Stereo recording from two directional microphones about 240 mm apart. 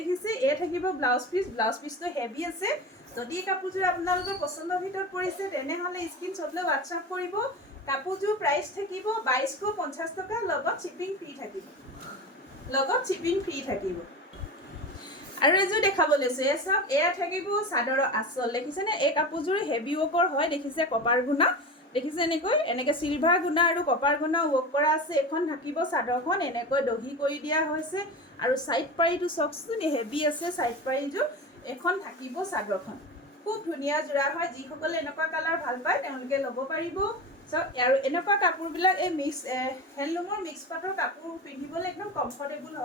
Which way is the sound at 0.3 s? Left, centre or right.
Centre.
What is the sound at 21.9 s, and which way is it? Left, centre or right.
A woman's voice, left.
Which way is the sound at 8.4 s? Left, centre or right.
Centre.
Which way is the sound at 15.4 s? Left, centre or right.
Centre.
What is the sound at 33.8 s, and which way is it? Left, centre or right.
A woman's voice, centre.